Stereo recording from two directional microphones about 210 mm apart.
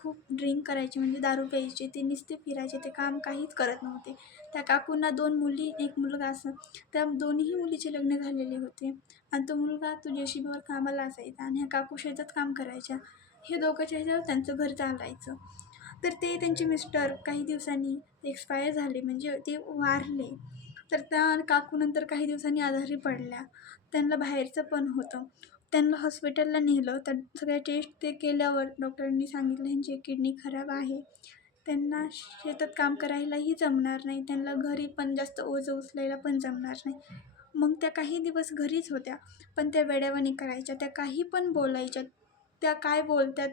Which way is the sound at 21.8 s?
50° left (ahead or behind).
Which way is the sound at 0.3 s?
55° left (ahead or behind).